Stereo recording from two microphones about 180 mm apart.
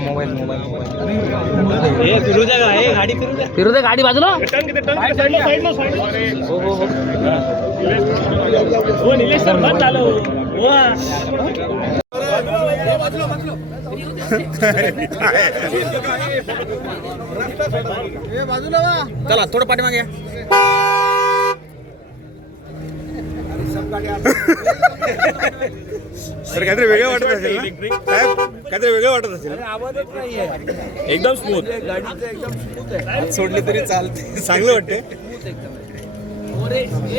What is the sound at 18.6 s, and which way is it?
Speech, 80° right.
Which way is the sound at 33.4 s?
70° right (ahead or behind).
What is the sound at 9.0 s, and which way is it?
Speech, 30° left (ahead or behind).